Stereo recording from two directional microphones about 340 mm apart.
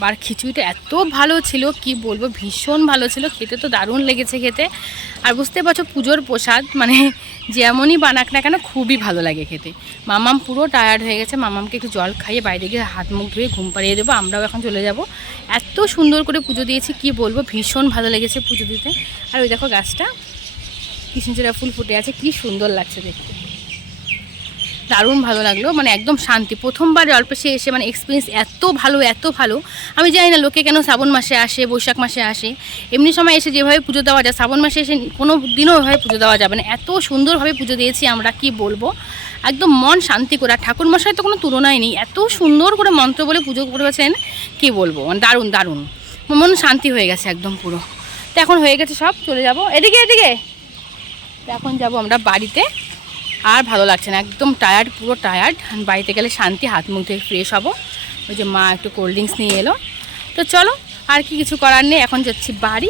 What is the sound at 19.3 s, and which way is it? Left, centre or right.
Speech, centre.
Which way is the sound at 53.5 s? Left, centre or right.
Centre.